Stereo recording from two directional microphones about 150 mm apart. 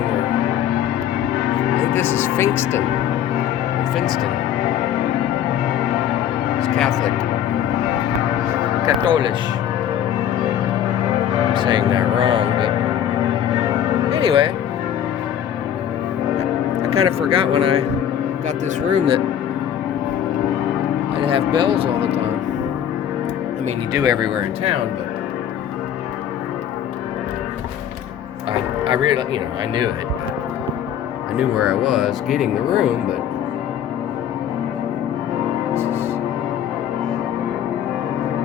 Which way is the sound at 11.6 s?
30° right (ahead or behind).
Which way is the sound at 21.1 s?
35° right (ahead or behind).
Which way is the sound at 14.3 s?
35° right (ahead or behind).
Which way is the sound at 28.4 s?
35° right (ahead or behind).